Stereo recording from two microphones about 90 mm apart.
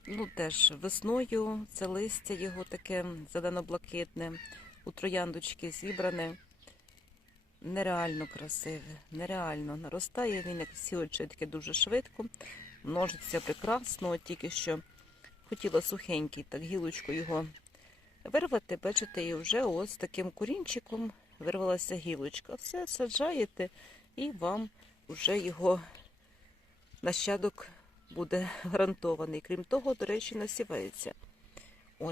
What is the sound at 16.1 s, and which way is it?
Speech, 10° left (ahead or behind).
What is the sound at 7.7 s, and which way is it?
Speech, 15° left (ahead or behind).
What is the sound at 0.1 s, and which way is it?
Speech, 15° left (ahead or behind).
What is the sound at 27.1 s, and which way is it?
Speech, 5° left (ahead or behind).